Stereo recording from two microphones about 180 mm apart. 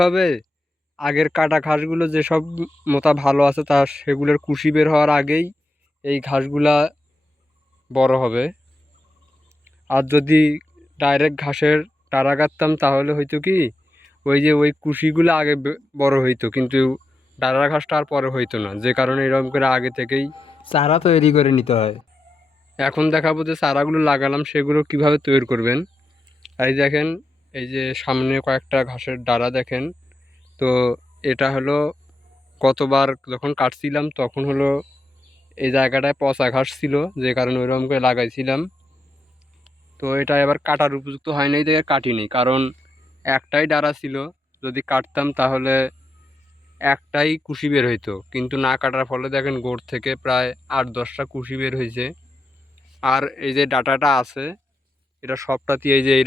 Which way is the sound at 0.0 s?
Centre (ahead or behind).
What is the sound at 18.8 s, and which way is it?
Speech, 5° right (ahead or behind).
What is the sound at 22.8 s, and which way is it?
Speech, 5° right (ahead or behind).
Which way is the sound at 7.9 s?
5° right (ahead or behind).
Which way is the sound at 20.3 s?
30° left (ahead or behind).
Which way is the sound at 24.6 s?
20° right (ahead or behind).